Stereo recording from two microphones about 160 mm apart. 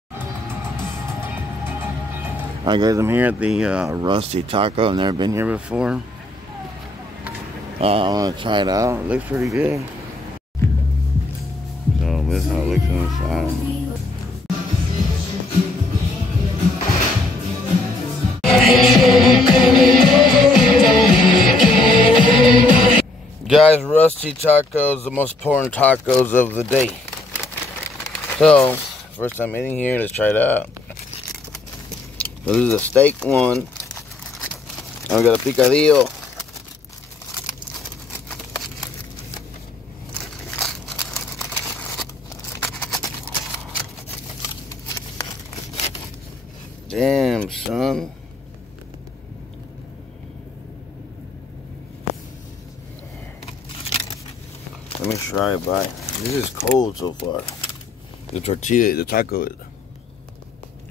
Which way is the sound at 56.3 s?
20° left (ahead or behind).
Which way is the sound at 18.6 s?
Centre (ahead or behind).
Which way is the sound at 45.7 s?
40° left (ahead or behind).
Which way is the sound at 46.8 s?
5° left (ahead or behind).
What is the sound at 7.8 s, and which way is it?
Speech, 40° right (ahead or behind).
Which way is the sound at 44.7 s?
25° left (ahead or behind).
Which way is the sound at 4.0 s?
30° right (ahead or behind).